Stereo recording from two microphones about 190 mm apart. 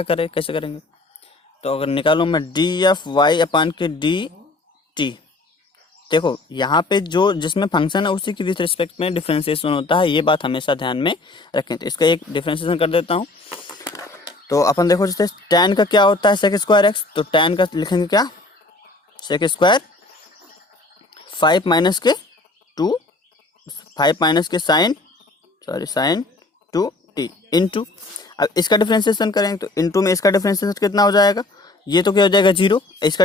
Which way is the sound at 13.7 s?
20° left (ahead or behind).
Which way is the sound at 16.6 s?
25° left (ahead or behind).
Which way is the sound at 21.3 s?
25° left (ahead or behind).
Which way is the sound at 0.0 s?
30° left (ahead or behind).